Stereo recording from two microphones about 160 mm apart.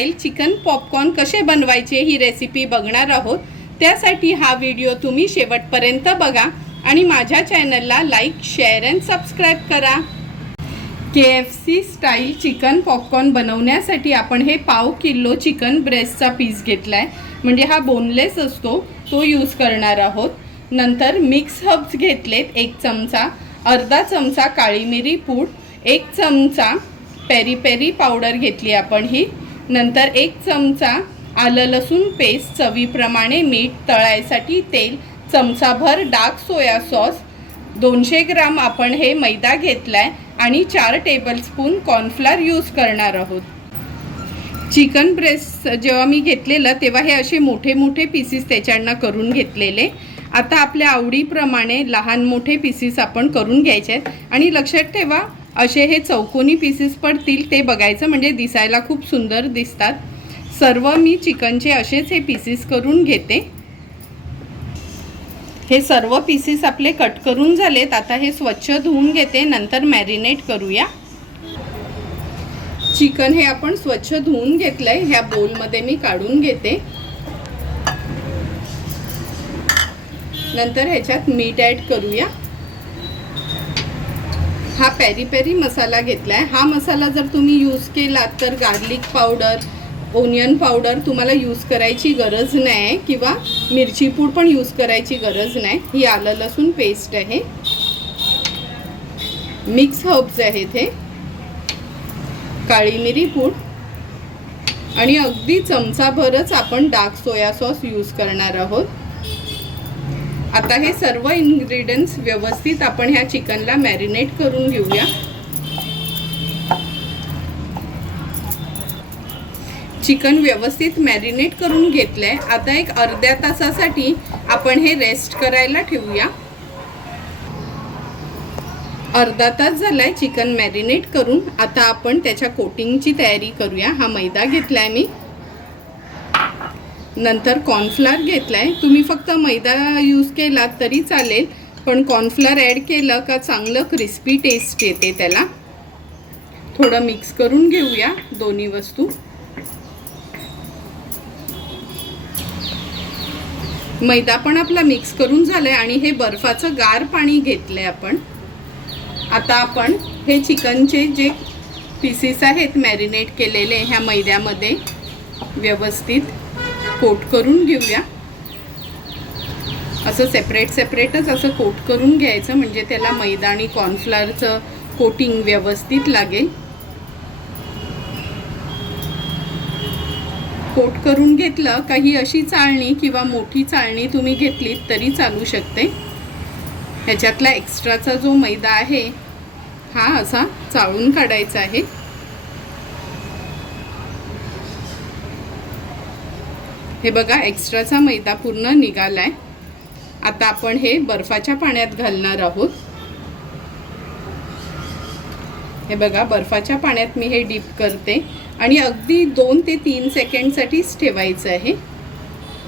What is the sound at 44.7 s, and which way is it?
A woman's voice, 60° left (ahead or behind).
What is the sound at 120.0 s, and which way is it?
A woman's voice, 80° left.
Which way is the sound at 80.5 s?
65° right (ahead or behind).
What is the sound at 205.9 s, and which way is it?
A woman's voice, 65° left (ahead or behind).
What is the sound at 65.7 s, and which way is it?
A woman's voice, 45° right (ahead or behind).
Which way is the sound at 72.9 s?
55° right (ahead or behind).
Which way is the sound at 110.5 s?
65° right (ahead or behind).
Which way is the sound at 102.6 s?
55° right (ahead or behind).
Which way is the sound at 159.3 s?
90° left.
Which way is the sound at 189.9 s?
85° left.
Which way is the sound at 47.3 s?
60° left (ahead or behind).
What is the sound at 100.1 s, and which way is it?
A woman's voice, 65° right (ahead or behind).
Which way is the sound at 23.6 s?
75° left (ahead or behind).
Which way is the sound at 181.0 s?
90° left.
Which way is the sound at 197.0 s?
70° left (ahead or behind).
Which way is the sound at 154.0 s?
70° left (ahead or behind).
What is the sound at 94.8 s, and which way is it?
A woman's voice, 60° right (ahead or behind).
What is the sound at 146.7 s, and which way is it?
A woman's voice, 90° left.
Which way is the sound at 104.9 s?
65° right (ahead or behind).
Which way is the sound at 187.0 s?
90° left.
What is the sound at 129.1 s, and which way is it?
A woman's voice, 60° left (ahead or behind).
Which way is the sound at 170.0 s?
90° left.